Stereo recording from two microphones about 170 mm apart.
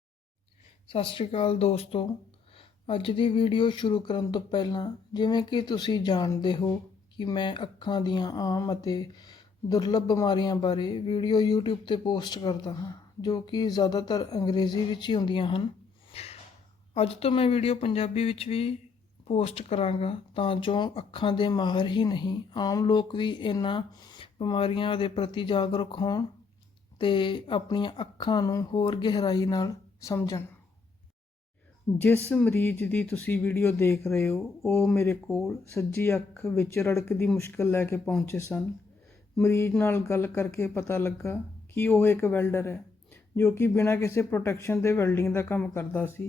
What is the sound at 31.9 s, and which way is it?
Speech, 10° left (ahead or behind).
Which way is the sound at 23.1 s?
25° left (ahead or behind).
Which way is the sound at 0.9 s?
30° left (ahead or behind).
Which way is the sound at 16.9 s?
35° left (ahead or behind).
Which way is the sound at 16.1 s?
35° left (ahead or behind).